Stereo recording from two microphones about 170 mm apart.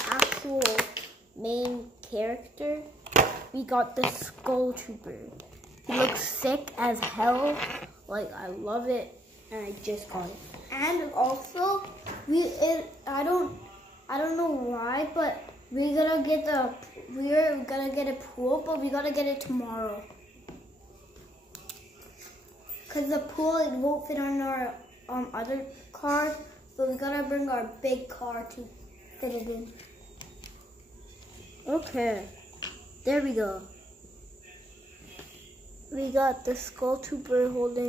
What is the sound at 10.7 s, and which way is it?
A child's voice, 20° left (ahead or behind).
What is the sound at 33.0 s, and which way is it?
Speech, centre (ahead or behind).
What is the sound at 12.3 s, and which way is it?
A child's voice, 25° left (ahead or behind).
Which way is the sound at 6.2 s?
5° right (ahead or behind).